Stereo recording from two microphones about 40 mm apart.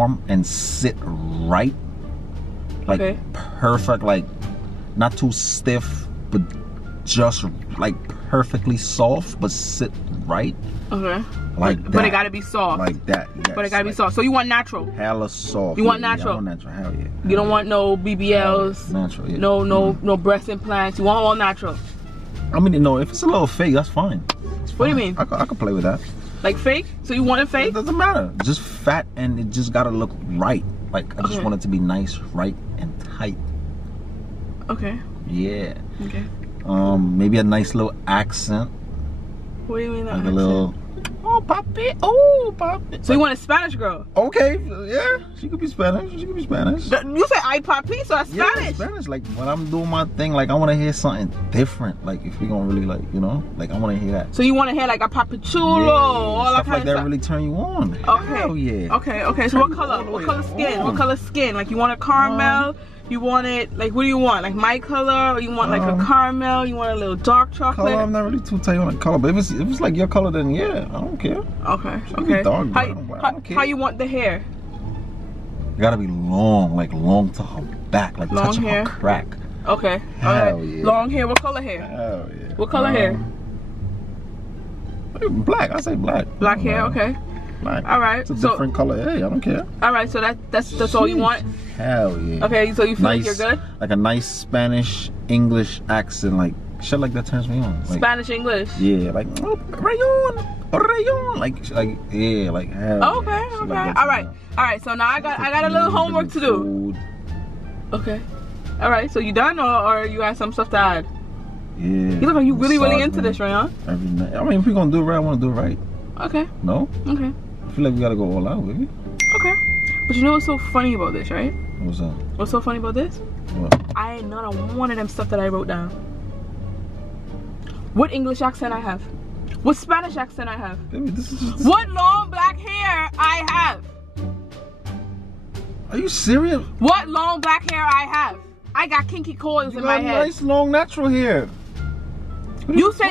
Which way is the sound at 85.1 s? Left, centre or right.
Centre.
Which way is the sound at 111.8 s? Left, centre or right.
Centre.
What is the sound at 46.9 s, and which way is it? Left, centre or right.
Speech, centre.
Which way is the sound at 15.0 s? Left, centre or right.
Centre.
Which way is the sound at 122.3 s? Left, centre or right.
Centre.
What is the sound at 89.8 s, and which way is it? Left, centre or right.
Speech, centre.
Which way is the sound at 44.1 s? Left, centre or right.
Centre.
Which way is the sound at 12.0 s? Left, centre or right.
Centre.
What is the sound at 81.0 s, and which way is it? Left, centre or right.
Speech, left.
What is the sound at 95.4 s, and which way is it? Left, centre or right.
Speech, centre.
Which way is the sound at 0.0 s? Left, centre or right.
Centre.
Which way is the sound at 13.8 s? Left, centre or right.
Centre.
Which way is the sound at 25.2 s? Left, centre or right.
Centre.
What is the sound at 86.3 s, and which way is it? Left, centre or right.
Speech, centre.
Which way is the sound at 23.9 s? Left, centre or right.
Centre.